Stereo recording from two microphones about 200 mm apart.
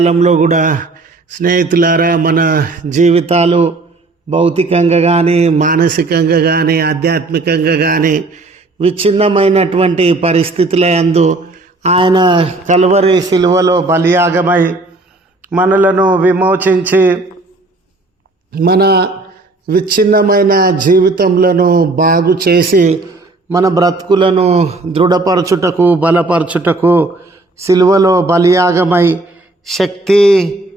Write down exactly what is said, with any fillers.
కాలంలో కూడా స్నేహితులారా, మన జీవితాలు భౌతికంగా కానీ మానసికంగా కానీ ఆధ్యాత్మికంగా కానీ విచ్ఛిన్నమైనటువంటి పరిస్థితుల యందు ఆయన కల్వరి శిలువలో బలియాగమై మనలను విమోచించి మన విచ్ఛిన్నమైన జీవితములను బాగు చేసి మన బ్రతుకులను దృఢపరచుటకు బలపరచుటకు శిలువలో బలియాగమై శక్తి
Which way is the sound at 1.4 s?
45° right (ahead or behind).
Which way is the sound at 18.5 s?
50° right (ahead or behind).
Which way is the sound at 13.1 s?
20° right (ahead or behind).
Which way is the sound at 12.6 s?
35° right (ahead or behind).